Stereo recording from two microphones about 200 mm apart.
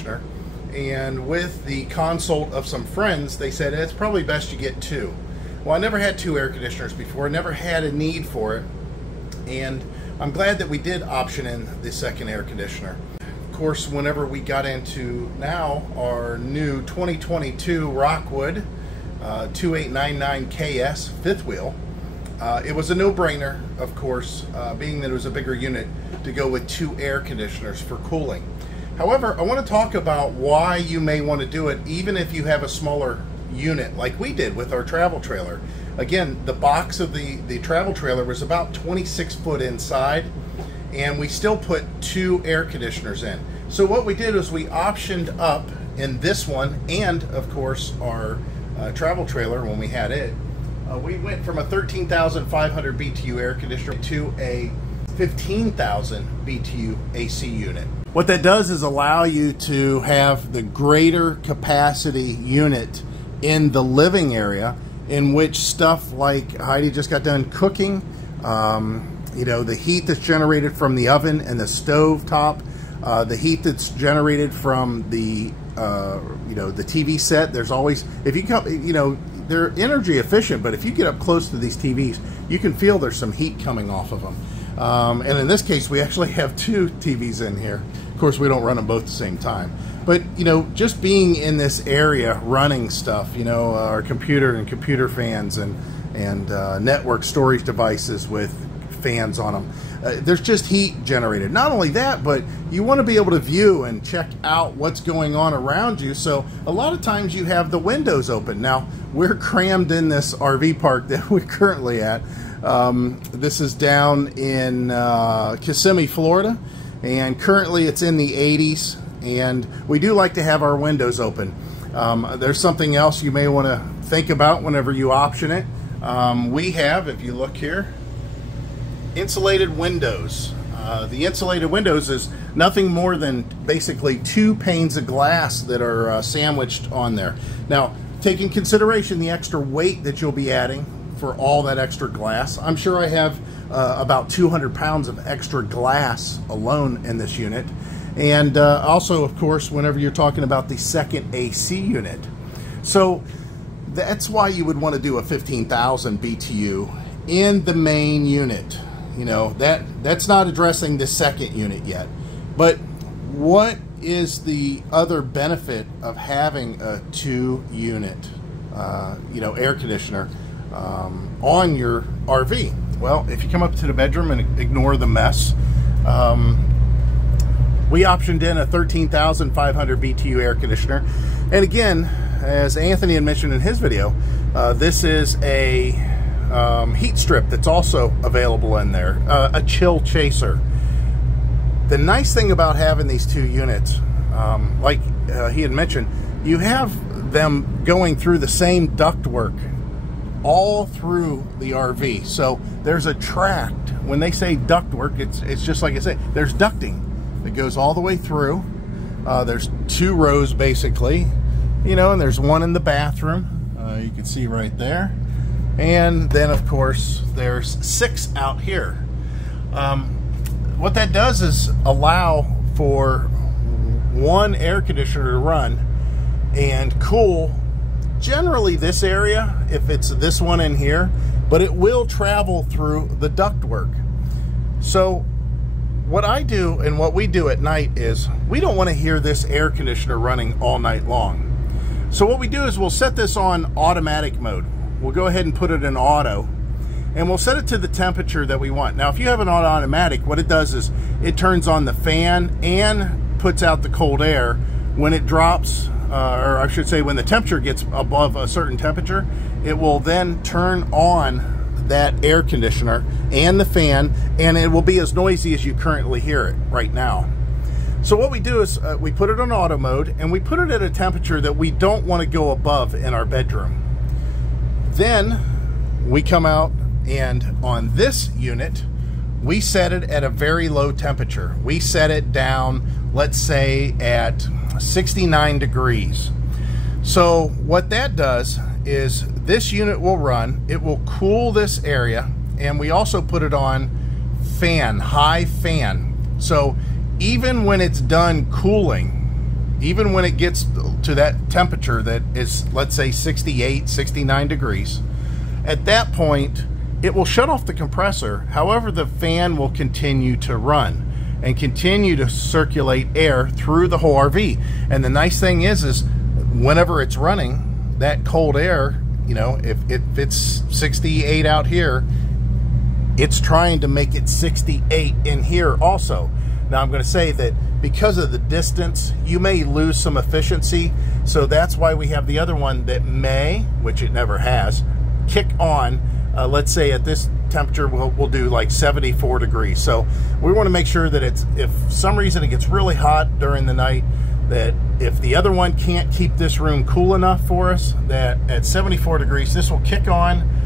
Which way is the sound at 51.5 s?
5° left (ahead or behind).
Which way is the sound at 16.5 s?
Centre (ahead or behind).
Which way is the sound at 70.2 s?
15° left (ahead or behind).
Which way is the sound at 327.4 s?
20° left (ahead or behind).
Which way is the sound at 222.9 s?
20° left (ahead or behind).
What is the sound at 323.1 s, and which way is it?
Speech, 10° left (ahead or behind).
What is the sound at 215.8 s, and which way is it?
Speech, 25° left (ahead or behind).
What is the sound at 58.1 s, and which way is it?
A man's voice, 10° left (ahead or behind).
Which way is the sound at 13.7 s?
Centre (ahead or behind).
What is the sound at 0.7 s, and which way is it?
Speech, centre (ahead or behind).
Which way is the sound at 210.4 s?
30° left (ahead or behind).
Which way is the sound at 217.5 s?
Centre (ahead or behind).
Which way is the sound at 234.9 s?
10° left (ahead or behind).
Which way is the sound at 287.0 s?
5° left (ahead or behind).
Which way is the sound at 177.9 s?
10° left (ahead or behind).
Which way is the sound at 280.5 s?
5° left (ahead or behind).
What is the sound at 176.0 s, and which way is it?
A man's voice, 20° left (ahead or behind).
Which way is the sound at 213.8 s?
30° right (ahead or behind).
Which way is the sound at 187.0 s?
15° left (ahead or behind).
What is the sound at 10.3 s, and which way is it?
Speech, centre (ahead or behind).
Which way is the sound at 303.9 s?
5° left (ahead or behind).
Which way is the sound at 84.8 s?
20° left (ahead or behind).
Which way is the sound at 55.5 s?
5° left (ahead or behind).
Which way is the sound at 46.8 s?
Centre (ahead or behind).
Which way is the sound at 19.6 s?
Centre (ahead or behind).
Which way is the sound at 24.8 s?
Centre (ahead or behind).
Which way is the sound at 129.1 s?
Centre (ahead or behind).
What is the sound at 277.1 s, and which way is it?
Speech, centre (ahead or behind).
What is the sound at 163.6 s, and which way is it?
A man's voice, 25° left (ahead or behind).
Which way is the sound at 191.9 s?
15° left (ahead or behind).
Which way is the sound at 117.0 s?
15° left (ahead or behind).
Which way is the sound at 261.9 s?
20° left (ahead or behind).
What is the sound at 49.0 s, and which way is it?
Speech, centre (ahead or behind).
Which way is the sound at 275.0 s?
20° left (ahead or behind).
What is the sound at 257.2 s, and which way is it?
Speech, 10° left (ahead or behind).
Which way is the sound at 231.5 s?
25° left (ahead or behind).